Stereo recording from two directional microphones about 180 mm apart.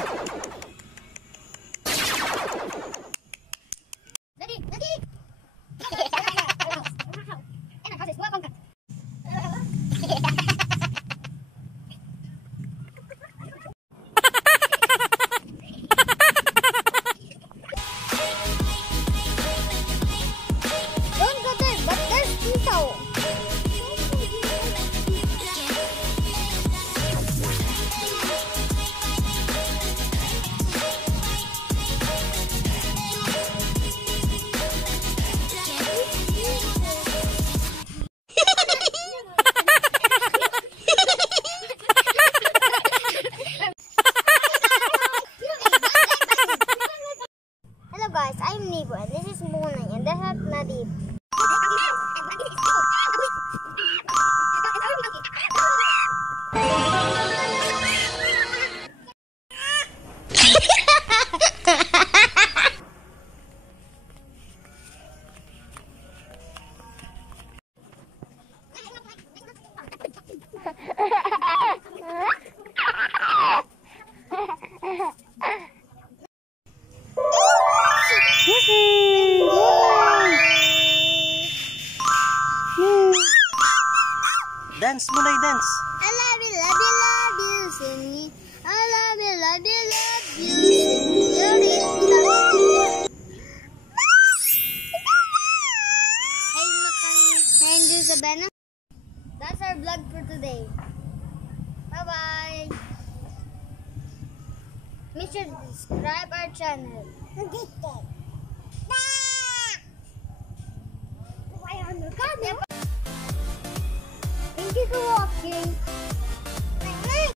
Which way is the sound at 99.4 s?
5° left (ahead or behind).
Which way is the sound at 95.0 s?
20° right (ahead or behind).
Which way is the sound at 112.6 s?
Centre (ahead or behind).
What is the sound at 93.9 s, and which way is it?
Music, 25° right (ahead or behind).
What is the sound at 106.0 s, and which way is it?
A child's voice, centre (ahead or behind).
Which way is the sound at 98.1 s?
25° left (ahead or behind).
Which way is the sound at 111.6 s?
10° left (ahead or behind).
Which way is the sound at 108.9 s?
20° left (ahead or behind).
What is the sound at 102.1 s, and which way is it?
Child singing, 5° left (ahead or behind).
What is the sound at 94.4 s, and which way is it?
Music, centre (ahead or behind).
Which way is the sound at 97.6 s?
25° left (ahead or behind).